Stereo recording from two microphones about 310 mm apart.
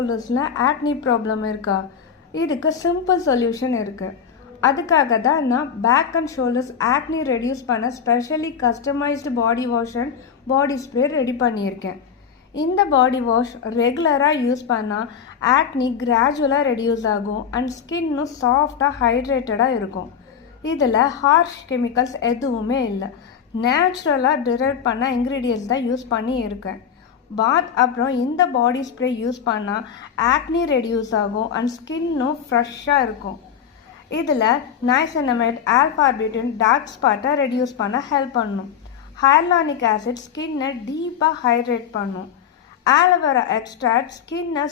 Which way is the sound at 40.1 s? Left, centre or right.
Centre.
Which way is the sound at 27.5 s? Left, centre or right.
Left.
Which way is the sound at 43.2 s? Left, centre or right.
Left.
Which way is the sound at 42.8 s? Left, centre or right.
Centre.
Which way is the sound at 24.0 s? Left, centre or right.
Left.